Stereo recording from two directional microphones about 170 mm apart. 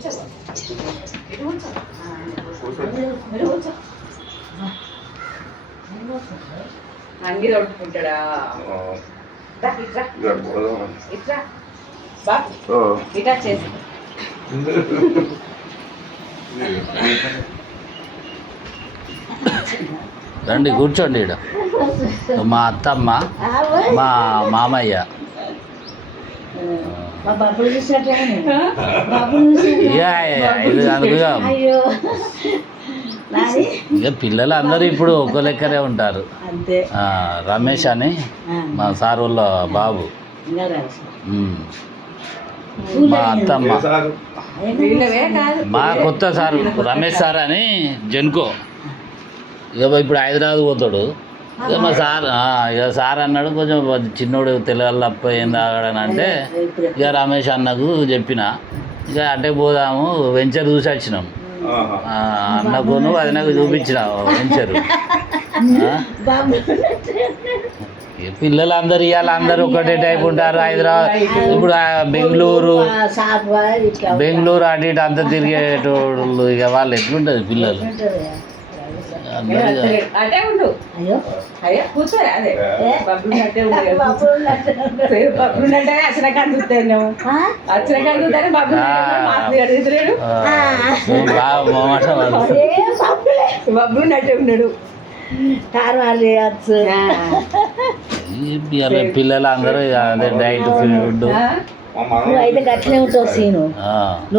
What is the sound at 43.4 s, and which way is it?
A man's voice, 5° left (ahead or behind).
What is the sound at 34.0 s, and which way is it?
Speech, 25° left (ahead or behind).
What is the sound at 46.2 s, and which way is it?
A man's voice, centre (ahead or behind).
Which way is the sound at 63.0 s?
15° left (ahead or behind).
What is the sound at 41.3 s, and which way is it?
A man's voice, 10° left (ahead or behind).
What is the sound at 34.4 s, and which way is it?
A man's voice, 10° left (ahead or behind).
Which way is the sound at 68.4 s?
25° left (ahead or behind).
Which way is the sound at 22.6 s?
10° left (ahead or behind).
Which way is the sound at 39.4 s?
20° right (ahead or behind).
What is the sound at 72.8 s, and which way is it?
Speech, 20° right (ahead or behind).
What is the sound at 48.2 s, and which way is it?
A man's voice, centre (ahead or behind).